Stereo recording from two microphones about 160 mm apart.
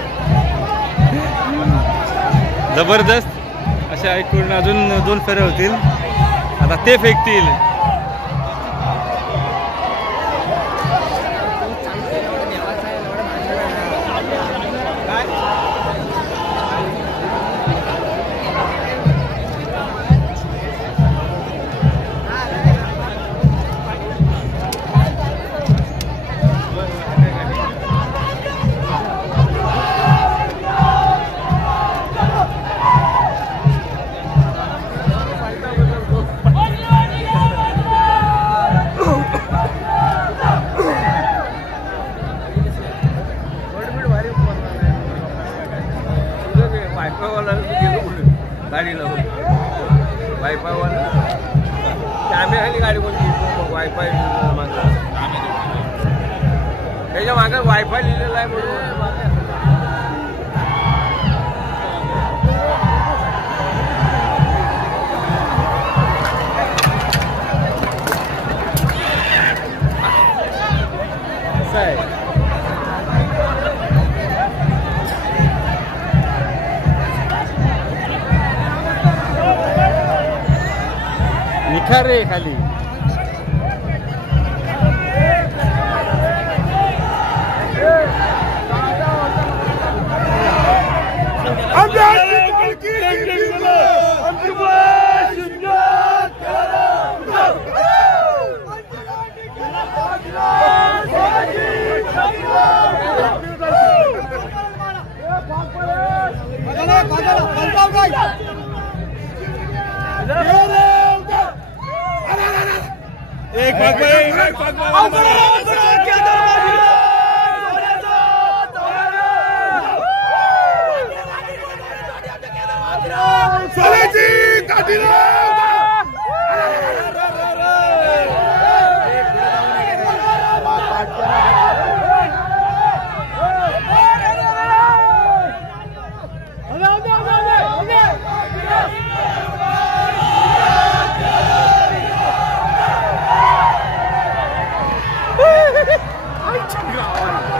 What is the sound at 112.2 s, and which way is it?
Neigh, 60° right (ahead or behind).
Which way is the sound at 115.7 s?
60° right (ahead or behind).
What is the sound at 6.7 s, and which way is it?
Speech, 10° left (ahead or behind).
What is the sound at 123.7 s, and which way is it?
Crowd, 60° right (ahead or behind).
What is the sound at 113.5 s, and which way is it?
A man's voice, 65° left (ahead or behind).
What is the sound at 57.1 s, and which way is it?
Speech, 20° right (ahead or behind).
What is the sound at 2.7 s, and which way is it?
Speech, 5° right (ahead or behind).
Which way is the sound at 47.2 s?
5° right (ahead or behind).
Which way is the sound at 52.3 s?
15° right (ahead or behind).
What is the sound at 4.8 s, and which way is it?
Speech, 10° left (ahead or behind).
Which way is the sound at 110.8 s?
70° right (ahead or behind).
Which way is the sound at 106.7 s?
75° left (ahead or behind).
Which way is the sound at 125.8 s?
10° left (ahead or behind).